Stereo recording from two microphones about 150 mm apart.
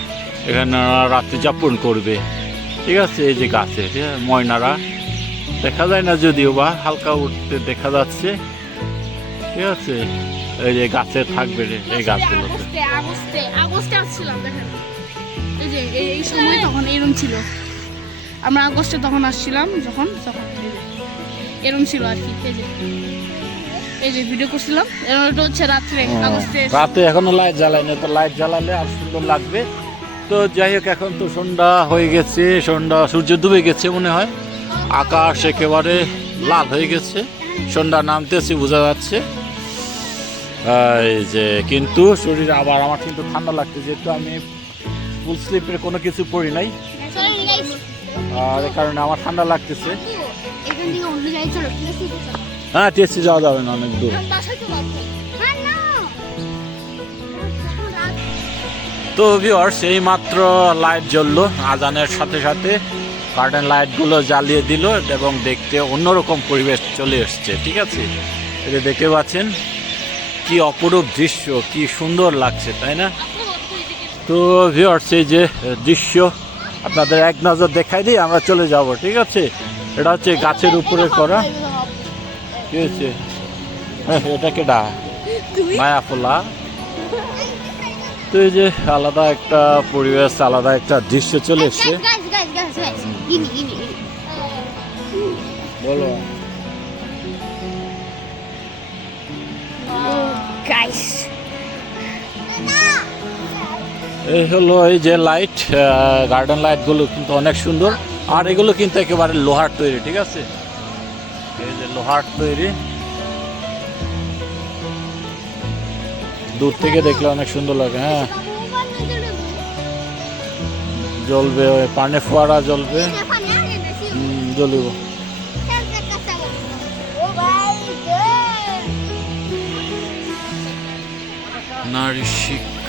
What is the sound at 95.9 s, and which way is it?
Music, 60° left (ahead or behind).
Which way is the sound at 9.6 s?
5° right (ahead or behind).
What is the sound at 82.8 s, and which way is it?
Speech, 10° left (ahead or behind).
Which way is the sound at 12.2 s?
55° left (ahead or behind).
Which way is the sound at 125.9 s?
55° left (ahead or behind).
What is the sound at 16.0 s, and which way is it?
Speech, 70° right (ahead or behind).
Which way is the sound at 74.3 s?
5° left (ahead or behind).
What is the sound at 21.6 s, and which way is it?
Speech, 90° right.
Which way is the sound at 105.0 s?
5° right (ahead or behind).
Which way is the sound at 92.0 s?
10° left (ahead or behind).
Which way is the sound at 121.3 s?
20° right (ahead or behind).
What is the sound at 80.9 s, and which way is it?
Speech, 40° left (ahead or behind).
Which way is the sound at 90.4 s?
15° right (ahead or behind).